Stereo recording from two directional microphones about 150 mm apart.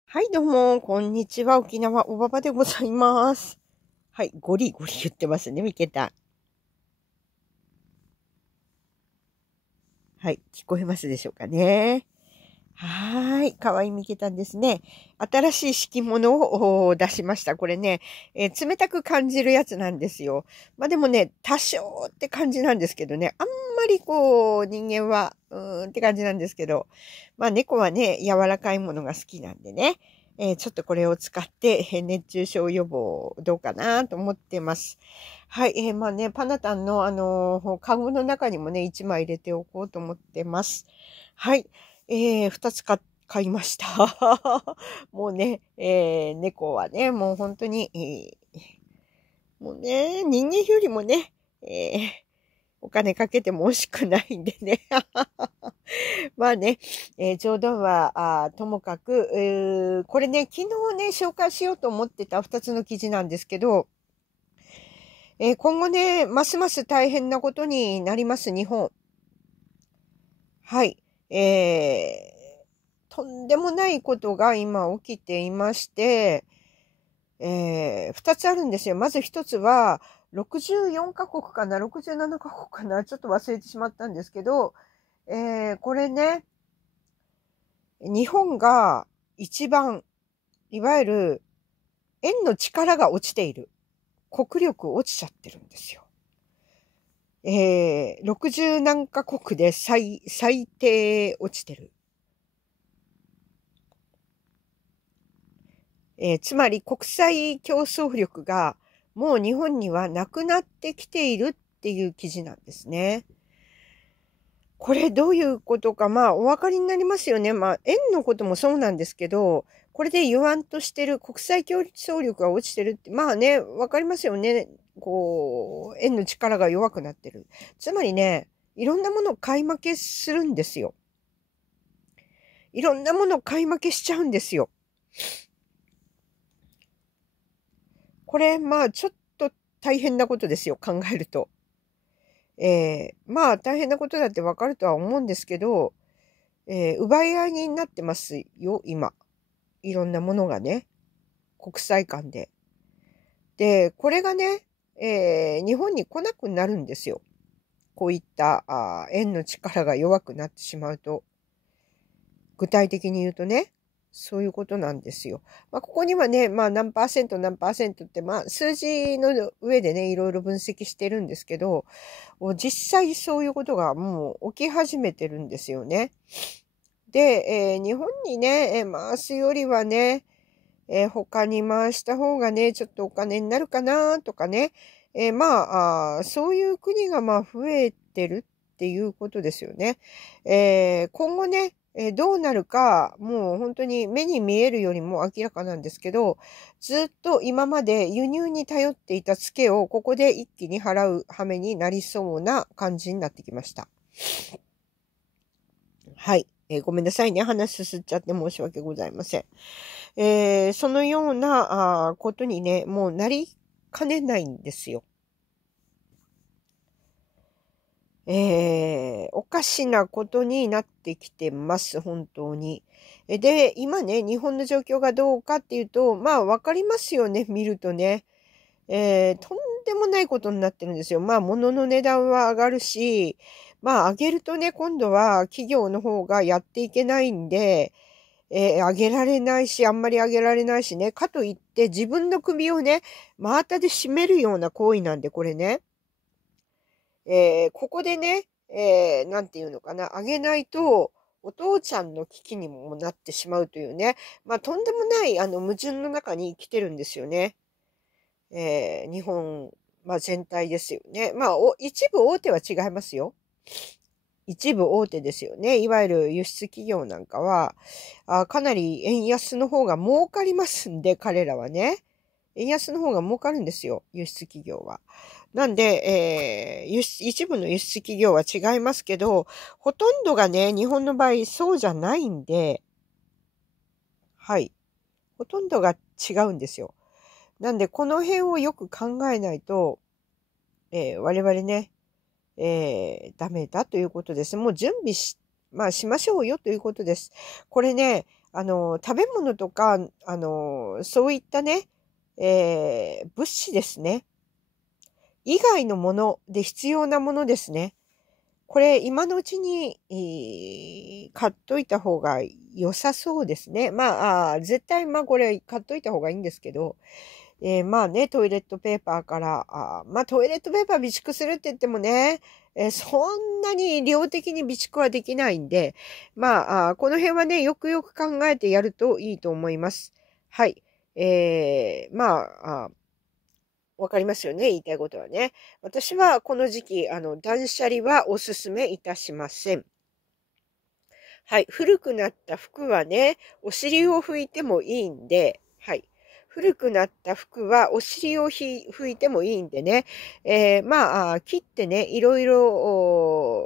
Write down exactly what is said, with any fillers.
はい、どうも、こんにちは。沖縄おばばでございます。はい、ゴリゴリ言ってますね、みけた。はい、聞こえますでしょうかね。はーい、かわいいみけたんですね。新しい敷物を出しました。これね、えー、冷たく感じるやつなんですよ。まあでもね、多少って感じなんですけどね、あんまりこう、人間は、うーんって感じなんですけど、まあ猫はね、柔らかいものが好きなんでね、えー、ちょっとこれを使って、えー、熱中症予防どうかなと思ってます。はい、えー、まあね、パナタンのあのー、カゴの中にもね、いちまい入れておこうと思ってます。はい。えー、二つ買いました。もうね、えー、猫はね、もう本当に、えー、もうね、人間よりもね、えー、お金かけても惜しくないんでね。まあね、えー、冗談は、あともかく、えー、これね、昨日ね、紹介しようと思ってた二つの記事なんですけど、えー、今後ね、ますます大変なことになります、日本。はい。えー、とんでもないことが今起きていまして、えー、二つあるんですよ。まず一つは、ろくじゅうよんカ国かな、ろくじゅうななカ国かな、ちょっと忘れてしまったんですけど、えー、これね、日本が一番、いわゆる、円の力が落ちている。国力落ちちゃってるんですよ。えー、ろくじゅうなんカ国で最、最低落ちてる。えー、つまり国際競争力がもう日本にはなくなってきているっていう記事なんですね。これどういうことか、まあお分かりになりますよね。まあ円のこともそうなんですけど、これで言わんとしてる国際競争力が落ちてるって、まあね、分かりますよね。こう、円の力が弱くなってる。つまりね、いろんなものを買い負けするんですよ。いろんなものを買い負けしちゃうんですよ。これ、まあ、ちょっと大変なことですよ、考えると。えー、まあ、大変なことだってわかるとは思うんですけど、えー、奪い合いになってますよ、今。いろんなものがね、国際間で。で、これがね、えー、日本に来なくなるんですよ。こういったあ円の力が弱くなってしまうと。具体的に言うとね、そういうことなんですよ。まあ、ここにはね、まあ何パーセント何パーセントって、まあ数字の上でね、いろいろ分析してるんですけど、実際そういうことがもう起き始めてるんですよね。で、えー、日本にね、回すよりはね、 えー、他に回した方がね、ちょっとお金になるかなとかね。えー、まあ、あそういう国がまあ増えてるっていうことですよね。えー、今後ね、えー、どうなるか、もう本当に目に見えるよりも明らかなんですけど、ずっと今まで輸入に頼っていたツケをここで一気に払う羽目になりそうな感じになってきました。はい。えー、ごめんなさいね。話すすっちゃって申し訳ございません。えー、そのようなあことにね、もうなりかねないんですよ。えー、おかしなことになってきてます、本当に。で、今ね、日本の状況がどうかっていうと、まあ、わかりますよね、見るとね。えー、とんでもないことになってるんですよ。まあ、物の値段は上がるし、まあ、上げるとね、今度は企業の方がやっていけないんで、えー、上げられないし、あんまり上げられないしね。かといって自分の首をね、真綿で締めるような行為なんで、これね。えー、ここでね、えー、なんていうのかな、上げないと、お父ちゃんの危機にもなってしまうというね。まあ、とんでもない、あの、矛盾の中に生きてるんですよね。えー、日本、まあ、全体ですよね。まあ、お一部大手は違いますよ。一部大手ですよね。いわゆる輸出企業なんかは、あかなり円安の方が儲かりますんで、彼らはね。円安の方が儲かるんですよ。輸出企業は。なんで、えー、輸出、一部の輸出企業は違いますけど、ほとんどがね、日本の場合そうじゃないんで、はい。ほとんどが違うんですよ。なんで、この辺をよく考えないと、えー、我々ね、えー、ダメだということです。もう準備し、まあしましょうよということです。これね、あの、食べ物とか、あの、そういったね、えー、物資ですね。以外のもので必要なものですね。これ今のうちに、えー、買っといた方が良さそうですね。まあ、あ絶対まあこれ買っといた方がいいんですけど、えー、まあね、トイレットペーパーから、あまあトイレットペーパー備蓄するって言ってもね、えー、そんなに量的に備蓄はできないんで、まあ、あこの辺はね、よくよく考えてやるといいと思います。はい。えー、まあ、あわかりますよね、言いたいことはね。私はこの時期、あの、断捨離はおすすめいたしません。はい。古くなった服はね、お尻を拭いてもいいんで、はい。古くなった服はお尻を拭いてもいいんでね、えー、まあ、切ってね、いろいろ、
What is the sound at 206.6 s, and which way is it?
Speech, 5° left (ahead or behind).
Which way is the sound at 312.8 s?
15° left (ahead or behind).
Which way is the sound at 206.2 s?
20° left (ahead or behind).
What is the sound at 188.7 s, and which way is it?
Speech, 15° left (ahead or behind).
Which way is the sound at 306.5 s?
5° left (ahead or behind).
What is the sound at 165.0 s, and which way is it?
Speech, 10° left (ahead or behind).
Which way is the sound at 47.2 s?
10° left (ahead or behind).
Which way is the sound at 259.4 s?
5° left (ahead or behind).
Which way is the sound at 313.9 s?
35° left (ahead or behind).